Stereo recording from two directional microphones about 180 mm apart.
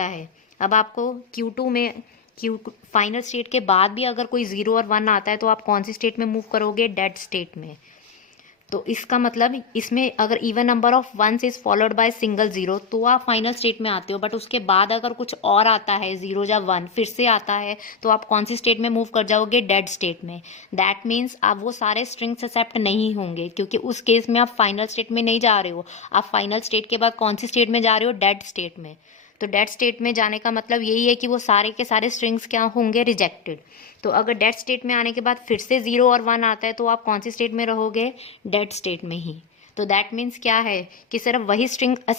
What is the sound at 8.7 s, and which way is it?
Speech, 45° left (ahead or behind).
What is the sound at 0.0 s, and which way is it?
A woman's voice, 45° left (ahead or behind).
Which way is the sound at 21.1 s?
45° left (ahead or behind).